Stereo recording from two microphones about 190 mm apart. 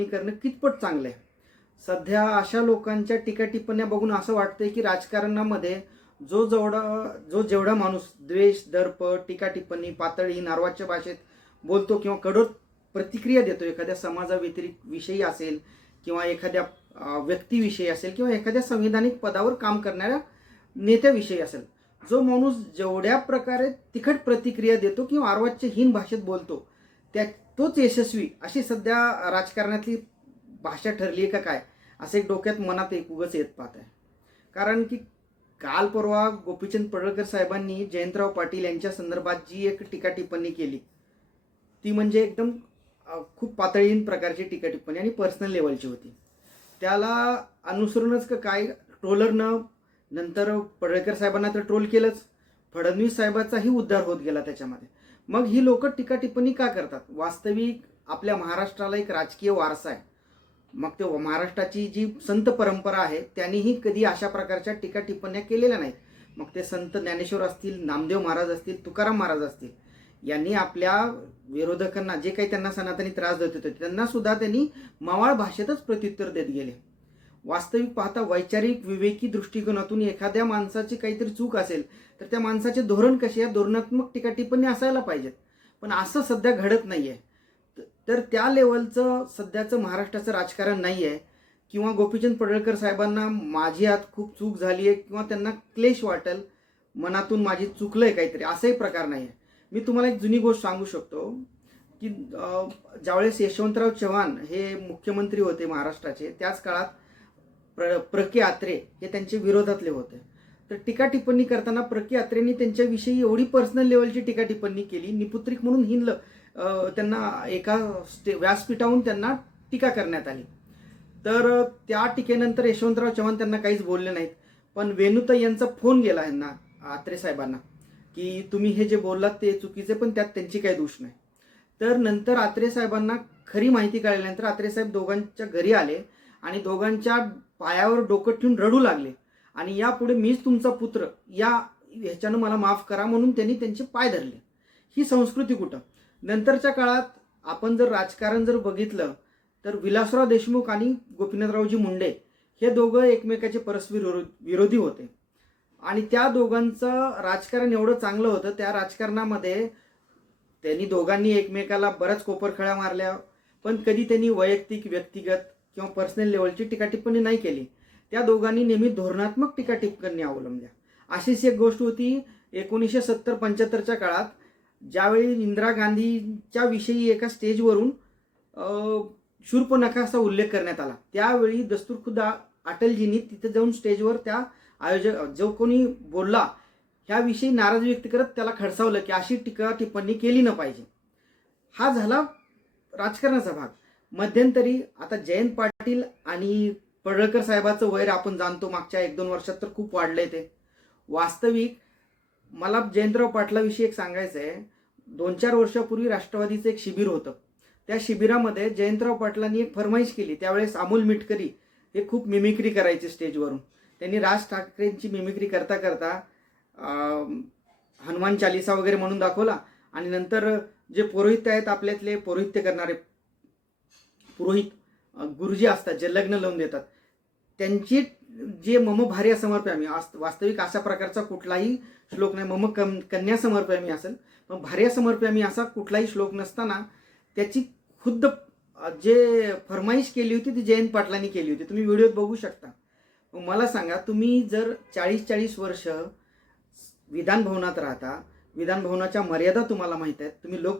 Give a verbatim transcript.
करणं कितपत चांगलं आहे. सध्या अशा लोकांच्या टीका टिप्पण्या बघून असं वाटतंय की राजकारणामध्ये जो जेवढा जो जेवढा माणूस द्वेष, दर्प, टीका टिप्पणी, पातळी, नारवाच्या भाषेत बोलतो किंवा कठोर प्रतिक्रिया देतो एखाद्या समाजाव्यतिरिक्त विषयी असेल किंवा एखाद्या व्यक्तीविषयी असेल किंवा एखाद्या संविधानिक पदावर काम करणाऱ्या नेत्याविषयी असेल, जो माणूस जेवढ्या प्रकारे तिखट प्रतिक्रिया देतो किंवा आर्वाच्यहीन भाषेत बोलतो त्या तोच यशस्वी अशी सध्या राजकारणातली भाषा ठरली आहे का काय असं एक डोक्यात मनात एक उगाच येत पाहत आहे. कारण की काल परवा गोपीचंद पडळकर साहेबांनी जयंतराव पाटील यांच्या संदर्भात जी एक टीका टिप्पणी केली ती म्हणजे एकदम खूप पातळीन प्रकारची टीका टिप्पणी आणि पर्सनल लेवलची होती. त्याला अनुसरूनच का काय ट्रोलरनं नंतर पडळकर साहेबांना तर ट्रोल केलंच, फडणवीस साहेबांचाही उद्धार होत गेला त्याच्यामध्ये. मग ही लोक टीका टिप्पणी का करतात? वास्तविक आपल्या महाराष्ट्राला एक राजकीय वारसा आहे. मग ते महाराष्ट्राची जी संत परंपरा आहे त्यांनीही कधी अशा प्रकारच्या टीका टिप्पण्या केलेल्या नाहीत. मग ते संत ज्ञानेश्वर असतील, नामदेव महाराज असतील, तुकाराम महाराज असतील, यांनी आपल्या विरोधकांना जे काही त्यांना सनातनी त्रास देत होते त्यांना सुद्धा त्यांनी मावाळ भाषेतच प्रत्युत्तर देत गेले. वास्तविक पाहता वैचारिक विवेकी दृष्टिकोनातून एखाद्या माणसाची काहीतरी चूक असेल तर त्या माणसाचे धोरण कसे आहे, धोरणात्मक टीका टिप्पणी असायला पाहिजेत. पण असं सध्या घडत नाही आहे. तर त्या लेवलचं सध्याचं महाराष्ट्राचं राजकारण नाही आहे. किंवा गोपीचंद पडळकर साहेबांना माझी आत खूप चूक झाली आहे किंवा त्यांना क्लेश वाटेल मनातून माझी चुकलं आहे काहीतरी असाही प्रकार नाही आहे. मी तुम्हाला एक जुनी गोष्ट सांगू शकतो की ज्यावेळेस यशवंतराव चव्हाण हे मुख्यमंत्री होते महाराष्ट्राचे त्याच काळात प्र प्र के अत्रे हे त्यांचे विरोधातले होते. तर टीका टिप्पणी करताना प्र के अत्रेंनी त्यांच्याविषयी एवढी पर्सनल लेवलची टीका टिप्पणी केली, निपुत्रिक म्हणून हिनलं, त्यांना एका स्टे व्यासपीठावरून त्यांना टीका करण्यात आली. तर त्या टीकेनंतर यशवंतराव चव्हाण त्यांना काहीच बोलले नाहीत. पण वेणुताई यांचा फोन गेला यांना अत्रे साहेबांना की तुम्ही हे जे बोललात ते चुकीचे, पण त्यात त्यांची काही दोष नाही. तर नंतर अत्रे साहेबांना खरी माहिती कळल्यानंतर अत्रे साहेब दोघांच्या घरी आले आणि दोघांच्या पायावर डोकं ठेवून रडू लागले आणि यापुढे मीच तुमचा पुत्र या ह्याच्यानं मला माफ करा म्हणून त्यांनी त्यांचे पाय धरले. ही संस्कृती कुठं? नंतरच्या काळात आपण जर राजकारण जर बघितलं तर विलासराव देशमुख आणि गोपीनाथरावजी मुंडे हे दोघं एकमेकाचे परस्पर विरोधी होते आणि त्या दोघांचं राजकारण एवढं चांगलं होतं. त्या राजकारणामध्ये त्यांनी दोघांनी एकमेकाला बऱ्याच कोपरखळ्या मारल्या, पण कधी त्यांनी वैयक्तिक, व्यक्तिगत किंवा पर्सनल लेवलची टीका टिप्पणी नाही केली. त्या दोघांनी नेहमी धोरणात्मक टीका टिप्पणी अवलंबल्या. अशीच एक गोष्ट होती एकोणीसशे सत्तर पंच्याहत्तरच्या काळात, ज्यावेळी इंदिरा गांधीच्या विषयी एका स्टेजवरून शूर्पणखा असा उल्लेख करण्यात आला. त्यावेळी दस्तूरखुद्द अटलजींनी तिथे जाऊन स्टेजवर त्या आयोजक जो कोणी बोलला ह्याविषयी नाराजी व्यक्त करत त्याला खडसावलं की अशी टीका टिप्पणी केली न पाहिजे. हा झाला राजकारणाचा भाग. मध्यंतरी आता जयंत पाटील आणि पडळकर साहेबाचं वैर आपण जाणतो, मागच्या एक दोन वर्षात तर खूप वाढलंय ते. वास्तविक मला जयंतराव पाटलाविषयी एक सांगायचं आहे. दोन चार वर्षापूर्वी राष्ट्रवादीचं एक शिबिर होतं. त्या शिबिरामध्ये जयंतराव पाटलांनी एक फरमाईश केली. त्यावेळेस अमोल मिटकरी हे खूप मिमिक्री करायचे स्टेजवरून. त्यांनी राज ठाकरेंची मिमिक्री करता करता हनुमान चालिसा वगैरे म्हणून दाखवला आणि नंतर जे पुरोहित आहेत आपल्यातले पौरोहित्य करणारे पुरोहित गुरुजी असतात जे लग्न लावून देतात त्यांची जे मम भार्या समर्पयामी, वास्तविक अशा प्रकारचा कुठलाही श्लोक नाही. मम कम कन्या समर्पयामी असेल, पण भार्या समर्पयामी असा कुठलाही श्लोक नसताना त्याची खुद्द जे फरमाईश केली होती ती जयंत पाटलांनी केली होती. तुम्ही व्हिडिओत बघू शकता. मला सांगा, तुम्ही जर चाळीस चाळीस वर्ष विधान भवनात राहता, विधान भवनाच्या मर्यादा तुम्हाला माहीत आहेत, तुम्ही लोक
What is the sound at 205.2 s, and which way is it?
Speech, 5° left (ahead or behind).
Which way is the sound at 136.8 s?
5° left (ahead or behind).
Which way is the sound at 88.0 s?
5° left (ahead or behind).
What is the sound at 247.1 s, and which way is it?
Speech, 10° left (ahead or behind).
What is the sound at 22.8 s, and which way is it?
Speech, 5° left (ahead or behind).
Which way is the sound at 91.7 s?
5° left (ahead or behind).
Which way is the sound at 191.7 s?
5° left (ahead or behind).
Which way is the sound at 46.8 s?
5° left (ahead or behind).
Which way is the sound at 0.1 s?
5° left (ahead or behind).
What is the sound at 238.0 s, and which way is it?
Speech, 5° left (ahead or behind).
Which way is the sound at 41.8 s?
5° left (ahead or behind).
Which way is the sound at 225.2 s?
5° left (ahead or behind).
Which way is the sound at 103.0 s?
5° left (ahead or behind).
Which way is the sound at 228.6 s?
5° left (ahead or behind).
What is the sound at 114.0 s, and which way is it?
Speech, 5° left (ahead or behind).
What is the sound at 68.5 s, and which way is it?
Speech, 5° left (ahead or behind).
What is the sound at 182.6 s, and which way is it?
Speech, 5° left (ahead or behind).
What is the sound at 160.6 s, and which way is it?
Speech, 5° left (ahead or behind).